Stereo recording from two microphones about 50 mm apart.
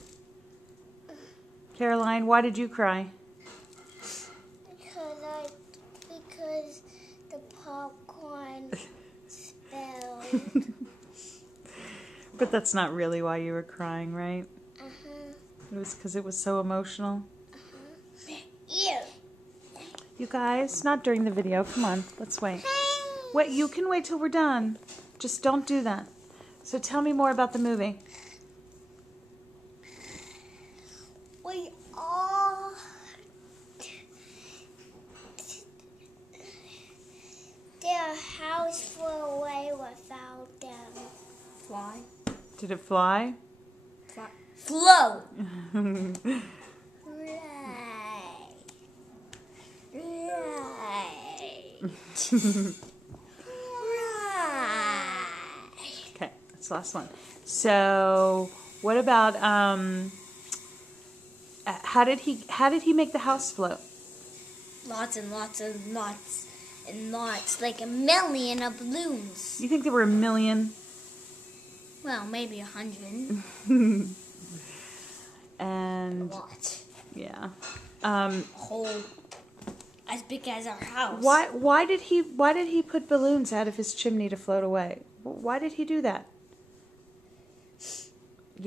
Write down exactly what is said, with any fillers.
Caroline, why did you cry? Because I, because the popcorn spilled. But that's not really why you were crying, right? Uh-huh. It was because it was so emotional? Uh-huh. Ew. You guys, not during the video. Come on, let's wait. Wait, you can wait till we're done. Just don't do that. So tell me more about the movie. We all their house flew away without them. Fly? Did it fly? Fly. Flow. Right. Right. Okay, that's the last one. So, what about um? How did he? How did he make the house float? Lots and lots and lots and lots, like a million of balloons. You think there were a million? Well, maybe a hundred. And a lot. Yeah. Um, a whole as big as our house. Why? Why did he? Why did he put balloons out of his chimney to float away? Why did he do that?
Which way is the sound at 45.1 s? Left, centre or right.
Centre.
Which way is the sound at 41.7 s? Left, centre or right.
Centre.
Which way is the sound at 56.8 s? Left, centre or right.
Centre.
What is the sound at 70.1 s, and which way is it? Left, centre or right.
Speech, centre.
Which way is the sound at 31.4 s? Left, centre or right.
Centre.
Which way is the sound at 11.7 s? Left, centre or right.
Centre.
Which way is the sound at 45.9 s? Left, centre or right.
Centre.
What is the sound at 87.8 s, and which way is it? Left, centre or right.
Snort, centre.